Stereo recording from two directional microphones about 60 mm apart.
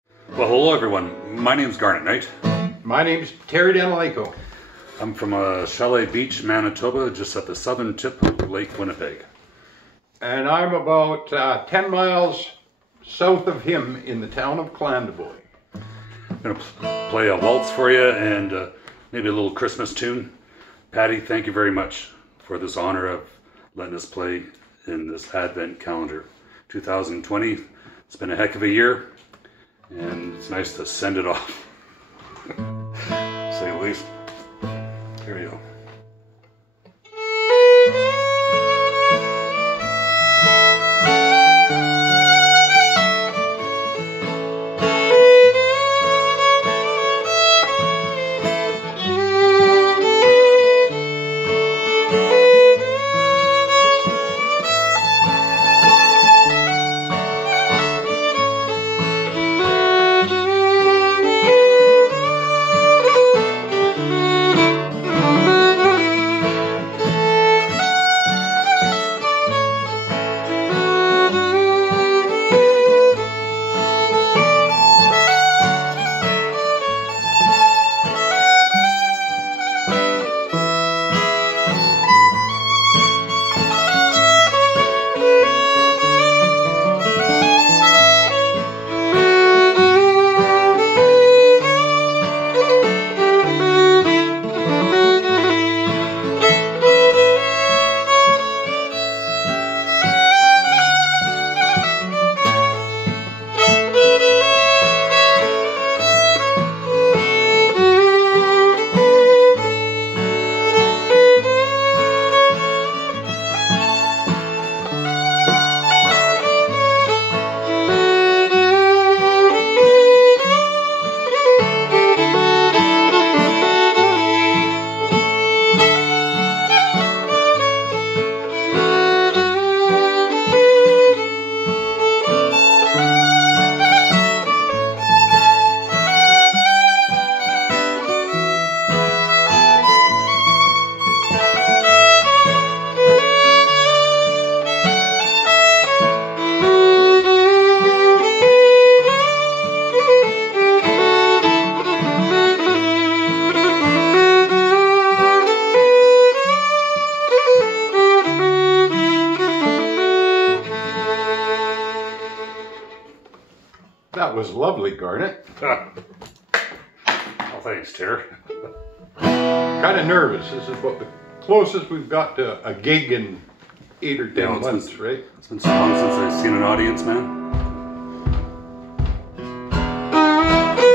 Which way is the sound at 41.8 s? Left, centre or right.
Centre.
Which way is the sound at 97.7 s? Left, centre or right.
Left.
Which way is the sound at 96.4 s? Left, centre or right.
Left.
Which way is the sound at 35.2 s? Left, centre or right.
Left.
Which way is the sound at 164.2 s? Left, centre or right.
Right.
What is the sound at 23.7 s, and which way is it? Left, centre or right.
Speech, left.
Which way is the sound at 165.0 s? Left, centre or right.
Right.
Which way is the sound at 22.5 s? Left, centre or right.
Centre.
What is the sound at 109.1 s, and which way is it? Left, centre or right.
Music, left.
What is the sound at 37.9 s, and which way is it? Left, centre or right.
Music, centre.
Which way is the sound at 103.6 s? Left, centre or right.
Centre.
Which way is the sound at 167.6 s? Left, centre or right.
Left.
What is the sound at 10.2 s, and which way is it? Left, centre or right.
Speech, right.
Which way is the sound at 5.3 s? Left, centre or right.
Left.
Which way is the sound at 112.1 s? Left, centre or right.
Left.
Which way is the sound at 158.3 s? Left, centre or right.
Left.